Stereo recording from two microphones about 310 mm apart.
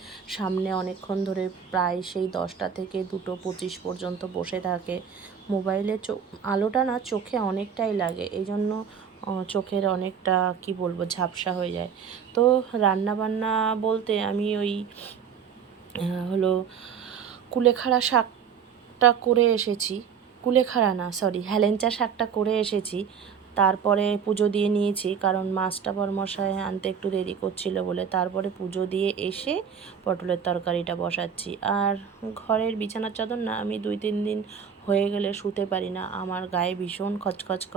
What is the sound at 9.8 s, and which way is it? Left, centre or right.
A woman's voice, right.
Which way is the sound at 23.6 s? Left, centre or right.
Centre.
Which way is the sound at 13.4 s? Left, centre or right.
Centre.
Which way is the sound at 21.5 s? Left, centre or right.
Centre.